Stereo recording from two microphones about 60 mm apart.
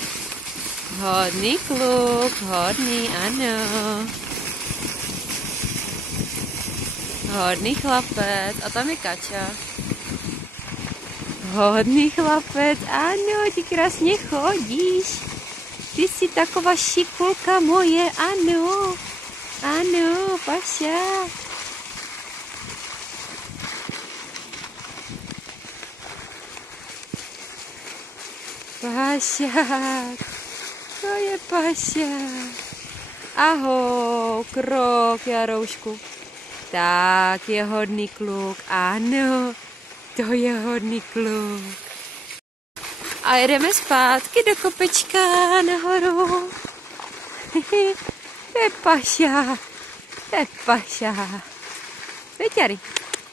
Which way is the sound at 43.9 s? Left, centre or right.
Centre.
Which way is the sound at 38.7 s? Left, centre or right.
Centre.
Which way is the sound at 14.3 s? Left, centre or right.
Centre.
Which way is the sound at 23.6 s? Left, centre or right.
Left.